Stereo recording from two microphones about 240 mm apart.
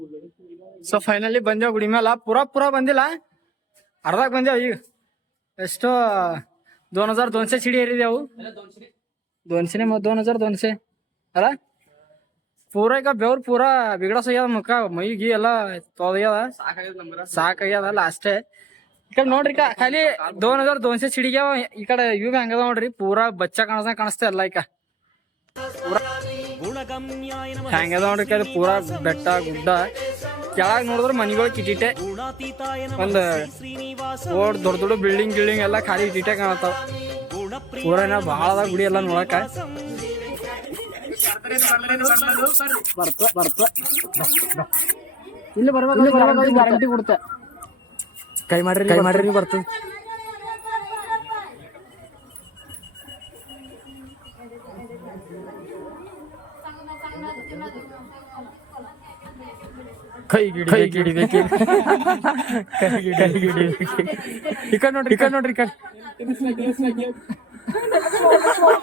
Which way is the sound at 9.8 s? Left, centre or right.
Centre.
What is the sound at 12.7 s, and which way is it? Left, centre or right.
Speech, centre.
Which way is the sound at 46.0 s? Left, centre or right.
Centre.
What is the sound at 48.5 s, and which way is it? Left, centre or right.
Speech, centre.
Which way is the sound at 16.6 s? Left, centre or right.
Centre.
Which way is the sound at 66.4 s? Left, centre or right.
Right.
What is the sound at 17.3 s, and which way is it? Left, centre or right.
Speech, centre.